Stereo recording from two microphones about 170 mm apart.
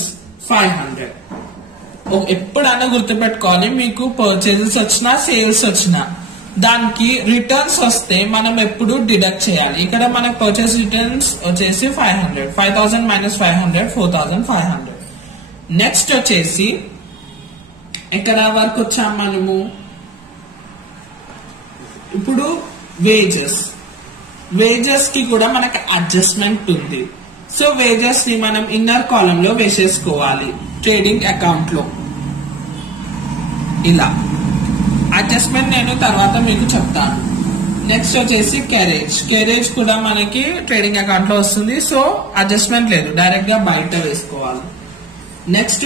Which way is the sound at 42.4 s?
20° left (ahead or behind).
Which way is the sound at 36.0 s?
30° left (ahead or behind).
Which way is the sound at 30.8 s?
30° left (ahead or behind).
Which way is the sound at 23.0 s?
45° left (ahead or behind).